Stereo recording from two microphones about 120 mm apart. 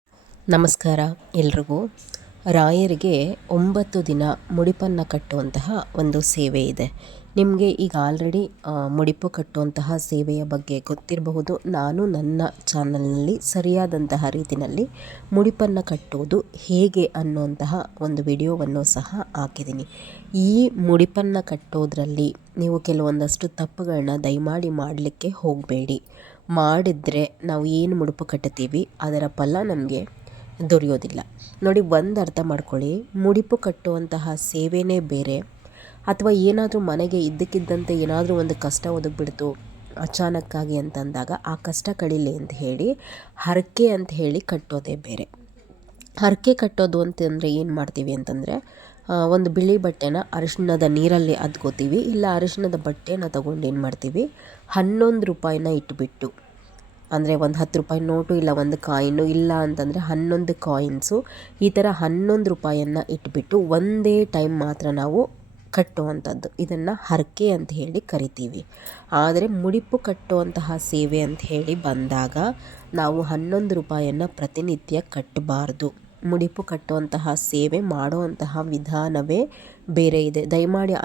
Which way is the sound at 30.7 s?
40° right (ahead or behind).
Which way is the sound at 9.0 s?
55° right (ahead or behind).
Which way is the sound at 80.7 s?
20° right (ahead or behind).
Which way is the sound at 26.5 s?
30° right (ahead or behind).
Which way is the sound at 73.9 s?
45° right (ahead or behind).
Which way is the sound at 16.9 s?
25° right (ahead or behind).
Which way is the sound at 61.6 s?
15° right (ahead or behind).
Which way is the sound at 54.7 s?
10° right (ahead or behind).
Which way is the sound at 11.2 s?
30° right (ahead or behind).